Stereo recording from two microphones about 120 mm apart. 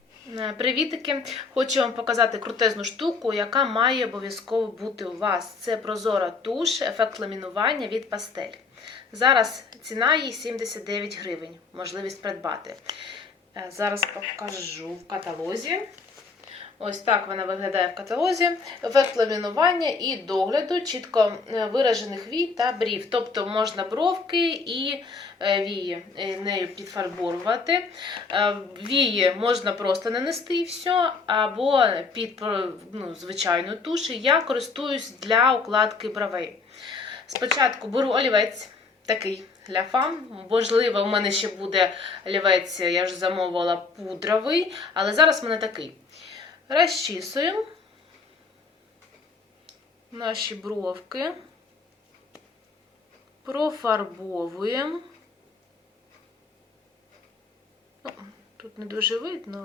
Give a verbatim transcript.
Привітики! Хочу вам показати крутезну штуку, яка має обов'язково бути у вас. Це прозора туш, ефект ламінування від Пастель. Зараз ціна її сімдесят дев'ять гривень, можливість придбати. Зараз покажу в каталозі. Ось так вона виглядає в каталозі. Ефект ламінування і догляду чітко виражених вій та брів. Тобто можна бровки і вії нею підфарбовувати. Вії можна просто нанести і все, або під ну, звичайну туш. Я користуюсь для укладки бровей. Спочатку беру олівець, такий для фам. Можливо, в мене ще буде олівець, я вже замовила, пудровий, але зараз в мене такий. Розчісуємо наші бровки, профарбовуємо. Тут не дуже видно.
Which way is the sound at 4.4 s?
Centre (ahead or behind).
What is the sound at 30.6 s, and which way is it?
Speech, 45° right (ahead or behind).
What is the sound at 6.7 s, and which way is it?
Speech, 25° right (ahead or behind).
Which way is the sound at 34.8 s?
45° right (ahead or behind).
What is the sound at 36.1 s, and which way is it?
Speech, 25° right (ahead or behind).